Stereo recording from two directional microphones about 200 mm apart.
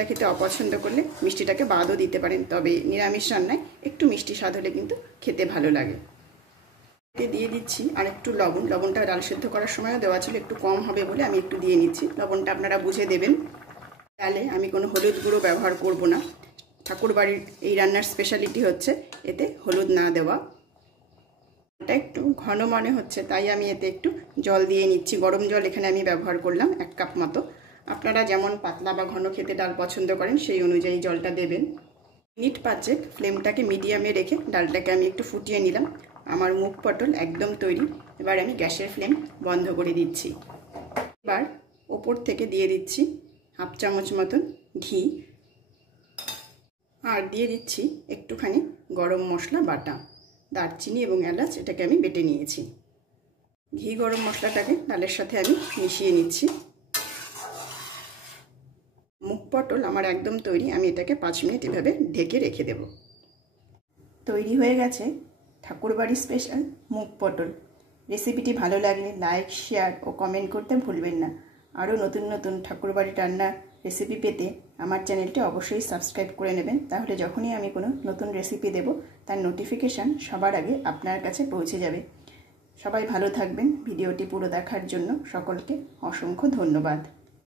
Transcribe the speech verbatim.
খেতে অপছন্দ করলে মিষ্টিটাকে বাদও দিতে পারেন, তবে নিরামিষ রান্নায় একটু মিষ্টি স্বাদ হলে কিন্তু খেতে ভালো লাগে। দিয়ে দিচ্ছি আর একটু লবণ। লবণটা ডাল সেদ্ধ করার সময়ও দেওয়া ছিল, একটু কম হবে বলে আমি একটু দিয়ে নিচ্ছি। লবণটা আপনারা বুঝে দেবেন। ডালে আমি কোনো হলুদ গুঁড়ো ব্যবহার করব না। ঠাকুর বাড়ির এই রান্নার স্পেশালিটি হচ্ছে এতে হলুদ না দেওয়া। এটা একটু ঘন মনে হচ্ছে, তাই আমি এতে একটু জল দিয়ে নিচ্ছি। গরম জল এখানে আমি ব্যবহার করলাম এক কাপ মতো। আপনারা যেমন পাতলা বা ঘন খেতে ডাল পছন্দ করেন সেই অনুযায়ী জলটা দেবেন। মিনিট পাঁচেক ফ্লেমটাকে মিডিয়ামে রেখে ডালটাকে আমি একটু ফুটিয়ে নিলাম। আমার মুগ পটল একদম তৈরি। এবার আমি গ্যাসের ফ্লেম বন্ধ করে দিচ্ছি। এবার ওপর থেকে দিয়ে দিচ্ছি হাফ চামচ মতন ঘি আর দিয়ে দিচ্ছি একটুখানি গরম মশলা বাটা, দারচিনি এবং এলাচ, এটাকে আমি বেটে নিয়েছি। ঘি গরম মশলাটাকে ডালের সাথে আমি মিশিয়ে নিচ্ছি। মুগ পটল আমার একদম তৈরি। আমি এটাকে পাঁচ মিনিট এভাবে ঢেকে রেখে দেব। তৈরি হয়ে গেছে ঠাকুরবাড়ি স্পেশাল মুগ পটল। রেসিপিটি ভালো লাগলে লাইক, শেয়ার ও কমেন্ট করতে ভুলবেন না। আরও নতুন নতুন ঠাকুরবাড়ি রান্না রেসিপি পেতে আমার চ্যানেলটি অবশ্যই সাবস্ক্রাইব করে নেবেন, তাহলে যখনই আমি কোনো নতুন রেসিপি দেব তার নোটিফিকেশান সবার আগে আপনার কাছে পৌঁছে যাবে। সবাই ভালো থাকবেন। ভিডিওটি পুরো দেখার জন্য সকলকে অসংখ্য ধন্যবাদ।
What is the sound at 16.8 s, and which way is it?
Speech, 55° right (ahead or behind).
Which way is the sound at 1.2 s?
55° right (ahead or behind).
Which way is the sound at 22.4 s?
50° right (ahead or behind).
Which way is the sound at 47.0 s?
55° right (ahead or behind).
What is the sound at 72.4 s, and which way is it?
Speech, 25° right (ahead or behind).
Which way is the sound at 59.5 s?
55° right (ahead or behind).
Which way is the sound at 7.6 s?
55° right (ahead or behind).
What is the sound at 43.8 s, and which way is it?
A woman's voice, 50° right (ahead or behind).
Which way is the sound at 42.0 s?
55° right (ahead or behind).